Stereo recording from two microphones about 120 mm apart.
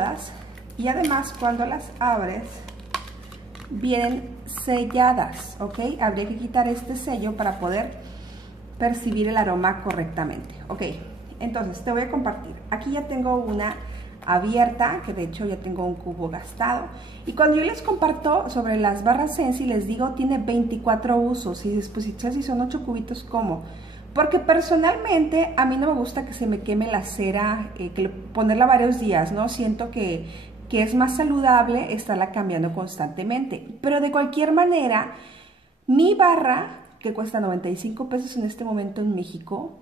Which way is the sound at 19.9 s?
40° right (ahead or behind).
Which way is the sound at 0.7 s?
40° right (ahead or behind).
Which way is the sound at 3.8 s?
45° right (ahead or behind).